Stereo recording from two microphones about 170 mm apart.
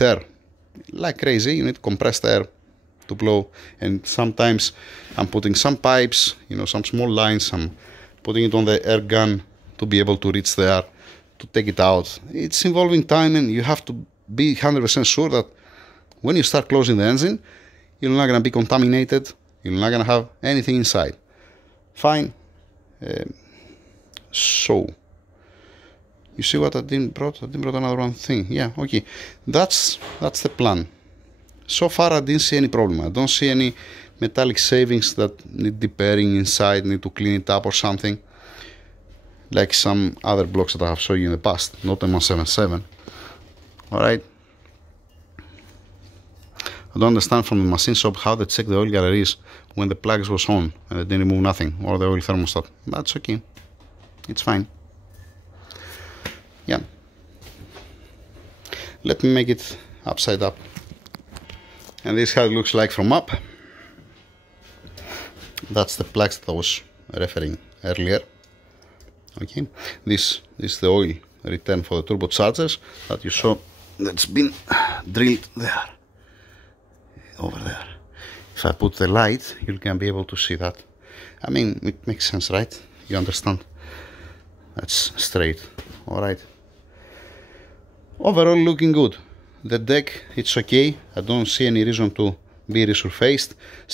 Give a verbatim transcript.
air like crazy. You need compressed air to blow, and sometimes I'm putting some pipes, you know, some small lines, I'm putting it on the air gun to be able to reach the air, to take it out. It's involving time, and you have to be one hundred percent sure that when you start closing the engine, you're not going to be contaminated, you're not going to have anything inside. Fine. Uh, so, you see what I didn't brought? I didn't brought another one thing. Yeah, okay. That's, that's the plan. So far I didn't see any problem. I don't see any metallic shavings that need repairing inside, need to clean it up or something, like some other blocks that I have shown you in the past, not M one seventy-seven. Alright. I don't understand from the machine shop how they check the oil galleries when the plugs was on and they didn't remove nothing, or the oil thermostat. That's okay. It's fine. Yeah. Let me make it upside up. And this is how it looks like from up. That's the plugs that I was referring earlier. Okay. This, this is the oil return for the turbochargers that you saw that's been drilled there. Over there. If I put the light, you can be able to see that. I mean, it makes sense, right? You understand? That's straight. Alright. Overall, looking good. The deck, it's okay. I don't see any reason to be resurfaced.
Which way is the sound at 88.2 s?
10° left (ahead or behind).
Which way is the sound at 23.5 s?
15° left (ahead or behind).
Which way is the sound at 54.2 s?
15° left (ahead or behind).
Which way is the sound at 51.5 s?
Centre (ahead or behind).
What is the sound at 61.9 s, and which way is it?
Speech, 5° left (ahead or behind).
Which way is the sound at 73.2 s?
10° left (ahead or behind).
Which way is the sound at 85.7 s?
20° left (ahead or behind).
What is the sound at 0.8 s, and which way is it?
Speech, 5° right (ahead or behind).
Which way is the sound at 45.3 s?
15° left (ahead or behind).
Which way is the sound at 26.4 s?
Centre (ahead or behind).